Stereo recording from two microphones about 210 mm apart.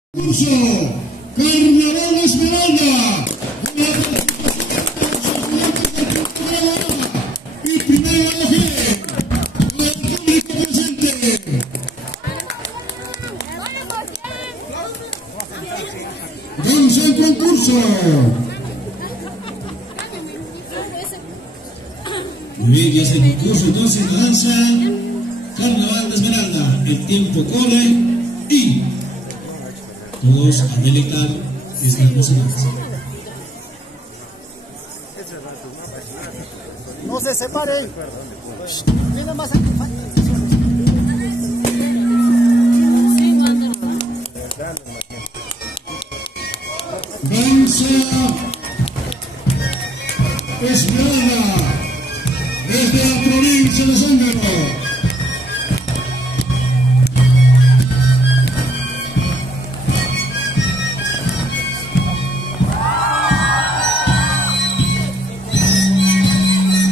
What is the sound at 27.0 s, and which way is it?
Music, 50° left (ahead or behind).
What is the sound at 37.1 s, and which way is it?
Speech, 10° left (ahead or behind).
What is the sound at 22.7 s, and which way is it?
Speech, 55° left (ahead or behind).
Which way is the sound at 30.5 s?
50° left (ahead or behind).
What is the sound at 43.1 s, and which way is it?
Music, 45° left (ahead or behind).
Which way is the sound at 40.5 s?
50° left (ahead or behind).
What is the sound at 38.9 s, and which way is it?
Music, 50° left (ahead or behind).